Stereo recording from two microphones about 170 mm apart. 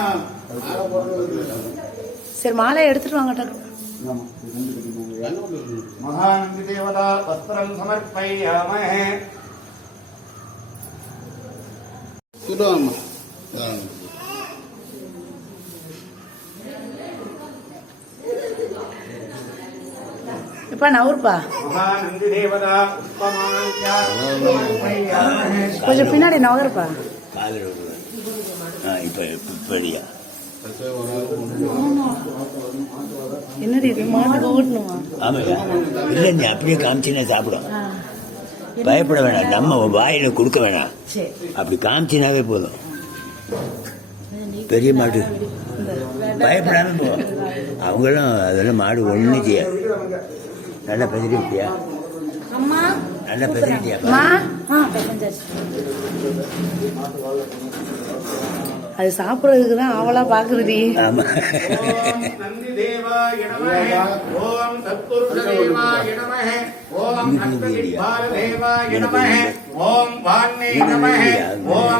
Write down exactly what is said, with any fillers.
சரி மாலை எடுத்துட்டு வாங்க. மகாநந்தி தேவதா வஸ்திரம் சமர்ப்பயாமஹே. சுடாமா இப்ப நவுர்ப்பா. மகாநந்தி தேவதா கொஞ்சம் பின்னாடி நவருப்பா. என்னடி இது மாட்டுக்கு ஓட்டணுமா? இல்ல அப்படியே காமிச்சினா சாப்பிடும். பயப்பட வேணாம், நம்ம வாயில கொடுக்க வேணாம், அப்படி காமிச்சினாவே போதும். பெரிய மாடு பயப்படாம போ. அவங்களும் அதெல்லாம் மாடு ஒண்ணு செய்ய. நல்லா பெசிலிட்டியா, நல்ல பெசிலிட்டியா. அது சாப்பிடுறதுக்கு தான் அவளா பாக்குறது. ஆமா. ஓம்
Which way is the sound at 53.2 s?
75° left (ahead or behind).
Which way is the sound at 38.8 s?
35° left (ahead or behind).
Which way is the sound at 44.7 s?
80° left.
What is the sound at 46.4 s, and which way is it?
A man's voice, 90° left.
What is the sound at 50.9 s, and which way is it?
Speech, 15° left (ahead or behind).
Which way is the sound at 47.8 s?
90° left.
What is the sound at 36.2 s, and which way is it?
A man's voice, 50° left (ahead or behind).